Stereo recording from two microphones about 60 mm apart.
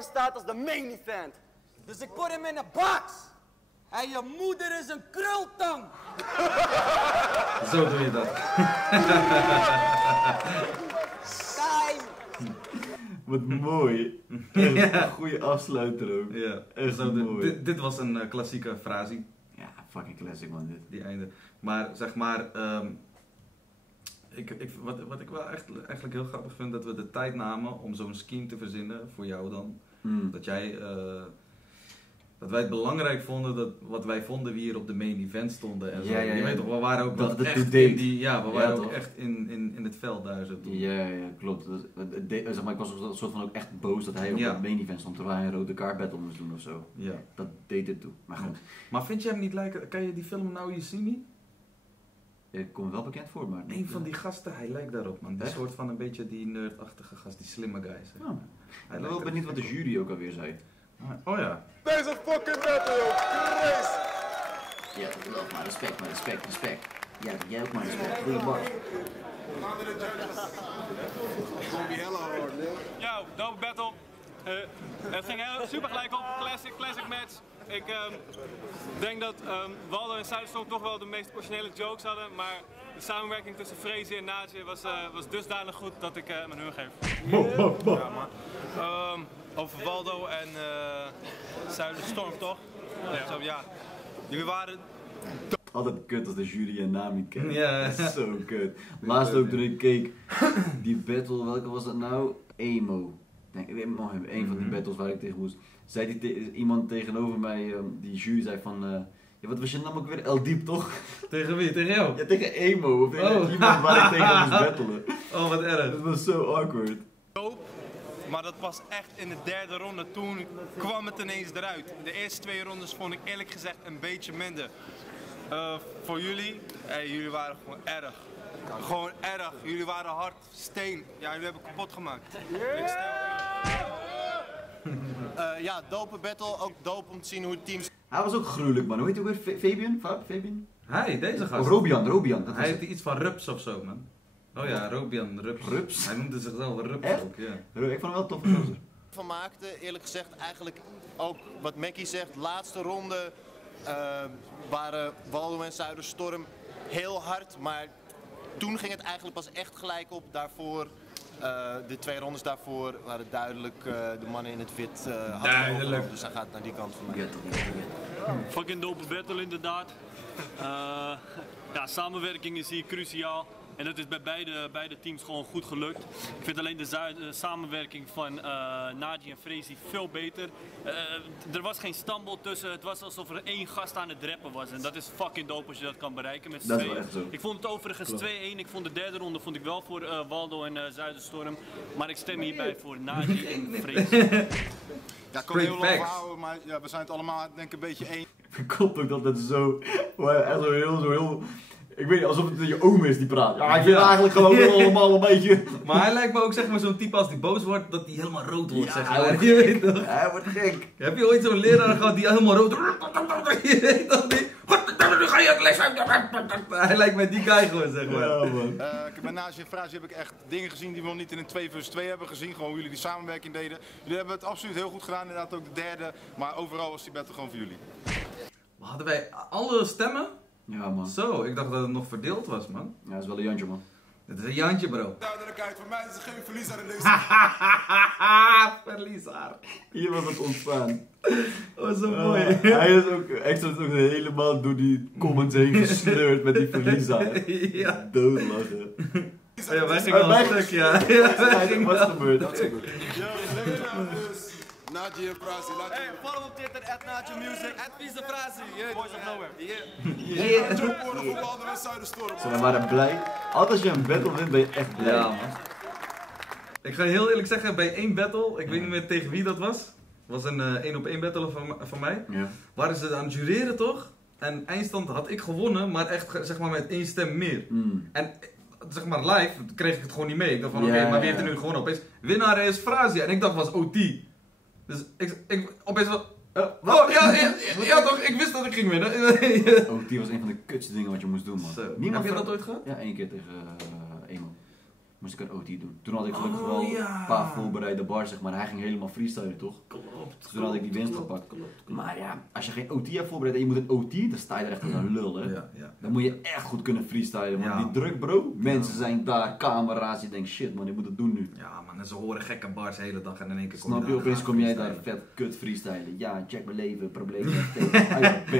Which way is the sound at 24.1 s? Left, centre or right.
Right.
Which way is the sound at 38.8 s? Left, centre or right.
Right.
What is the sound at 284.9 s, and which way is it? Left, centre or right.
Speech, centre.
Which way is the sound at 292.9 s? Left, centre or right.
Left.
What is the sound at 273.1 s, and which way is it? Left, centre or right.
Speech, right.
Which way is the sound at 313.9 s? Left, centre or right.
Centre.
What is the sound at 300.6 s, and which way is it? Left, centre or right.
Speech, left.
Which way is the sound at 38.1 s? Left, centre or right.
Centre.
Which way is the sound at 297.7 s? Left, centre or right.
Left.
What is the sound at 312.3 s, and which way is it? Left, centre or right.
Speech, right.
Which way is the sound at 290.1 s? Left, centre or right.
Left.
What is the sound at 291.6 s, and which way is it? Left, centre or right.
Speech, right.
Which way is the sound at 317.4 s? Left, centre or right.
Right.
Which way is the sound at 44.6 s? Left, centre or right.
Left.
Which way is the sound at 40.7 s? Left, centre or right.
Left.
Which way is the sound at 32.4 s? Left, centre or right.
Right.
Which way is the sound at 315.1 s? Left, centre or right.
Left.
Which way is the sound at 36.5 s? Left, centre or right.
Centre.